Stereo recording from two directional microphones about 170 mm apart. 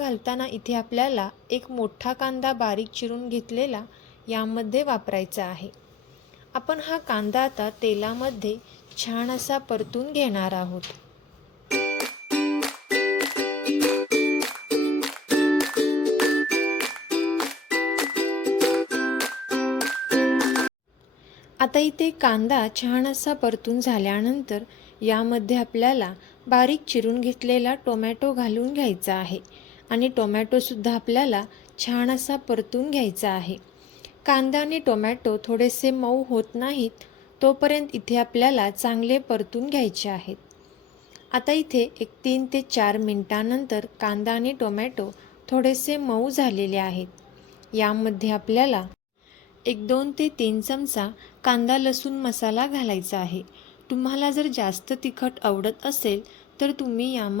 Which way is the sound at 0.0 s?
45° left (ahead or behind).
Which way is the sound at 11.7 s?
5° left (ahead or behind).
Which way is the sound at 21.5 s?
45° left (ahead or behind).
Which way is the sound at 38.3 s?
45° left (ahead or behind).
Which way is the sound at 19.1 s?
Centre (ahead or behind).